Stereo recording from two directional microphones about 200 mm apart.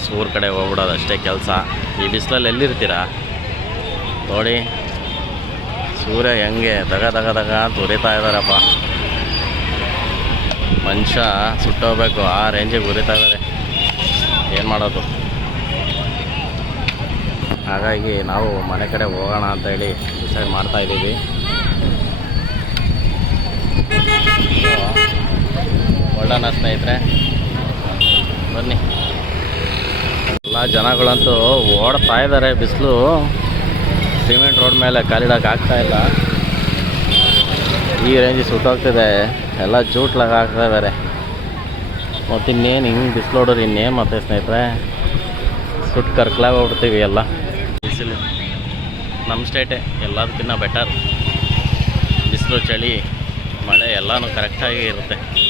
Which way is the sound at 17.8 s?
15° left (ahead or behind).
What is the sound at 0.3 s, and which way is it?
Speech, 10° right (ahead or behind).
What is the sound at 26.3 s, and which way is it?
Speech, centre (ahead or behind).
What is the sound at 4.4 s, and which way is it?
Speech, 10° right (ahead or behind).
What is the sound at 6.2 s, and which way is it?
Speech, 10° right (ahead or behind).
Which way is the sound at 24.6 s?
50° left (ahead or behind).